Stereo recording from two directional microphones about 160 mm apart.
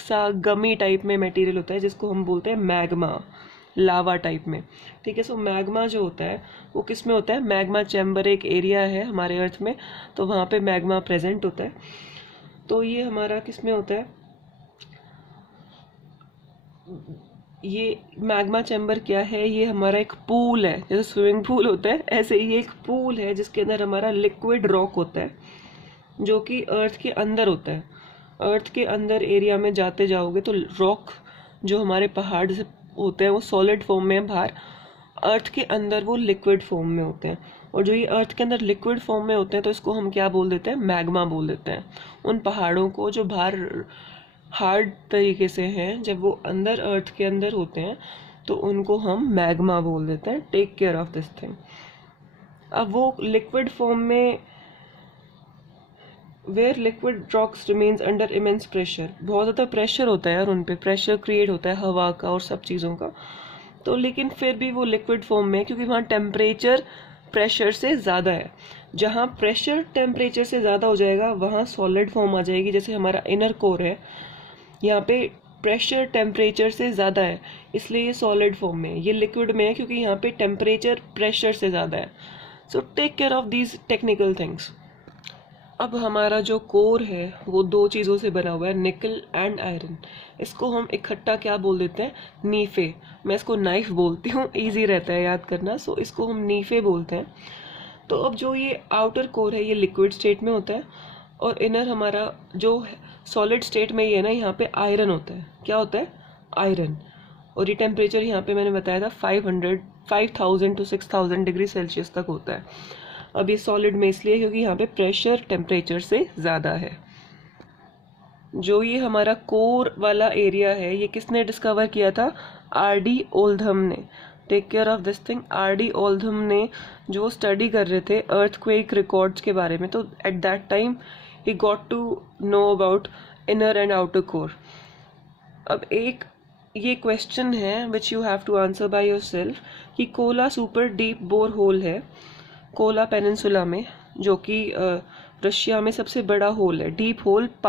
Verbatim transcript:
सा गमी टाइप में मटेरियल होता है जिसको हम बोलते हैं मैग्मा, लावा टाइप में, ठीक है। सो मैग्मा जो होता है वो किस में होता है, मैग्मा चैम्बर एक एरिया है हमारे अर्थ में, तो वहाँ पे मैग्मा प्रेजेंट होता है। तो ये हमारा किस में होता है, ये मैग्मा चैम्बर क्या है, ये हमारा एक पूल है, जैसे स्विमिंग पूल होता है ऐसे ये एक पूल है जिसके अंदर हमारा लिक्विड रॉक होता है जो कि अर्थ के अंदर होता है। अर्थ के अंदर एरिया में जाते जाओगे तो रॉक जो हमारे पहाड़ से होते हैं वो सॉलिड फॉर्म में है बाहर, अर्थ के अंदर वो लिक्विड फॉर्म में होते हैं। और जो ये अर्थ के अंदर लिक्विड फॉर्म में होते हैं तो इसको हम क्या बोल देते हैं, मैग्मा बोल देते हैं। उन पहाड़ों को जो बाहर हार्ड तरीके से हैं, जब वो अंदर अर्थ के अंदर होते हैं तो उनको हम मैग्मा बोल देते हैं। Take care of this thing. अब वो लिक्विड फॉर्म में where liquid rocks remains under immense pressure, बहुत ज़्यादा प्रेशर होता है यार उन पे, प्रेशर क्रिएट होता है हवा का और सब चीज़ों का, तो लेकिन फिर भी वो लिक्विड फॉर्म में, क्योंकि वहाँ टेम्परेचर प्रेशर से ज़्यादा है। जहाँ प्रेशर टेम्परेचर से ज़्यादा हो जाएगा वहाँ सॉलिड फॉर्म आ जाएगी। जैसे हमारा इनर कोर है, यहाँ पे प्रेशर टेम्परेचर से ज़्यादा है इसलिए ये सॉलिड फॉर्म में है, ये लिक्विड में है क्योंकि यहाँ पे टेम्परेचर प्रेशर से ज़्यादा है। So take care of these technical things. अब हमारा जो कोर है वो दो चीज़ों से बना हुआ है, निकल एंड आयरन। इसको हम इकट्ठा क्या बोल देते हैं, नीफे। मैं इसको नाइफ बोलती हूँ, इजी रहता है याद करना, सो इसको हम नीफे बोलते हैं। तो अब जो ये आउटर कोर है ये लिक्विड स्टेट में होता है और इनर हमारा जो सॉलिड स्टेट में ये है ना, यहाँ पे आयरन होता है। क्या होता है, आयरन। और ये टेम्परेचर यहाँ पे मैंने बताया था five hundred five thousand to six thousand degree Celsius तक होता है। अब ये सॉलिड में इसलिए क्योंकि यहाँ पे प्रेशर टेम्परेचर से ज़्यादा है। जो ये हमारा कोर वाला एरिया है ये किसने डिस्कवर किया था, आर डी ओल्धम ने। Take care of this thing. R D ओल्धम ने जो स्टडी कर रहे थे अर्थक्वेक रिकॉर्ड्स के बारे में, तो at that time he got to know about inner and outer core. अब एक ये क्वेश्चन है which you have to answer by yourself कि Kola super deep bore hole है कोला पेनिनसुला में, जो कि रशिया में सबसे बड़ा होल है, डीप होल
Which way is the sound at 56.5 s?
50° right (ahead or behind).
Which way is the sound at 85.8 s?
30° right (ahead or behind).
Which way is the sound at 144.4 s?
35° right (ahead or behind).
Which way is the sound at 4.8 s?
45° right (ahead or behind).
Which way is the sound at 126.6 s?
25° right (ahead or behind).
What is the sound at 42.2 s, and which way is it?
Speech, 35° right (ahead or behind).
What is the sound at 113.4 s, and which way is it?
Speech, 55° right (ahead or behind).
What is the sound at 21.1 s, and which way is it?
Speech, 35° right (ahead or behind).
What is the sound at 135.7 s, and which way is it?
Speech, 25° right (ahead or behind).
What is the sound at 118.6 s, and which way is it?
Speech, 35° right (ahead or behind).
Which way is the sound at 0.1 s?
35° right (ahead or behind).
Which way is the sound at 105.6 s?
45° right (ahead or behind).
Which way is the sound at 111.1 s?
20° right (ahead or behind).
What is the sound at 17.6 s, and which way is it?
Speech, 50° right (ahead or behind).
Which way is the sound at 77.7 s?
55° right (ahead or behind).